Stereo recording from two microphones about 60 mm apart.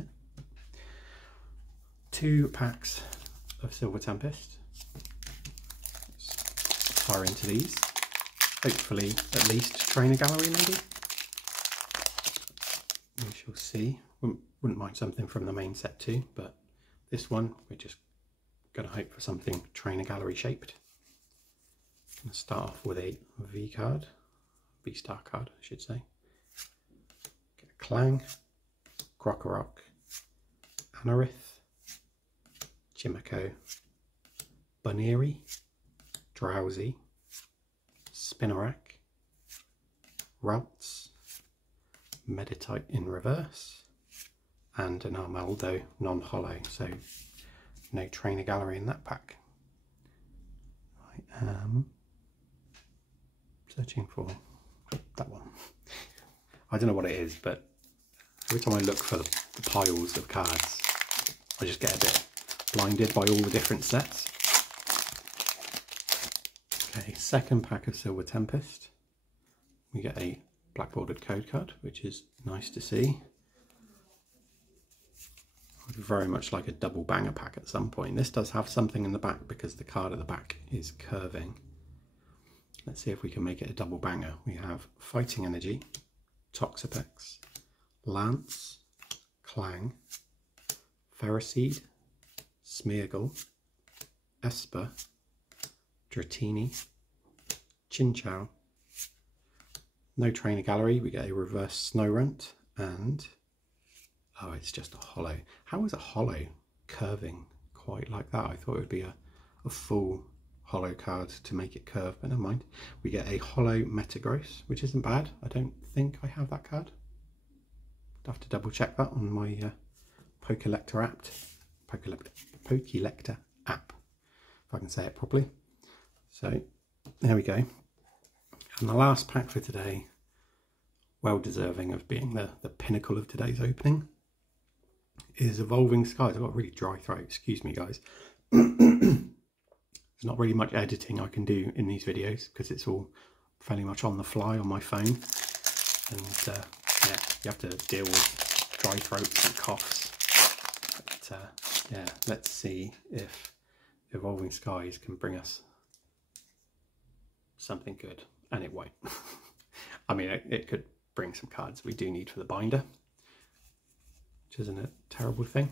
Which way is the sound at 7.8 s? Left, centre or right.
Centre.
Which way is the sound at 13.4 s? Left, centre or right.
Centre.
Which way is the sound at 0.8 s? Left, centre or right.
Centre.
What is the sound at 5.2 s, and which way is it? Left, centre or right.
Crumpling, right.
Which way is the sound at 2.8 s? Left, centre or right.
Left.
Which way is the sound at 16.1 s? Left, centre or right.
Centre.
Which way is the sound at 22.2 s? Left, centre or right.
Centre.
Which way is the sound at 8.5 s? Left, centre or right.
Centre.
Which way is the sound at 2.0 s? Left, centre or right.
Left.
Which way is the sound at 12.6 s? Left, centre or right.
Centre.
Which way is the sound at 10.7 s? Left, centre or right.
Centre.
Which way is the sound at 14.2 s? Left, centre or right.
Left.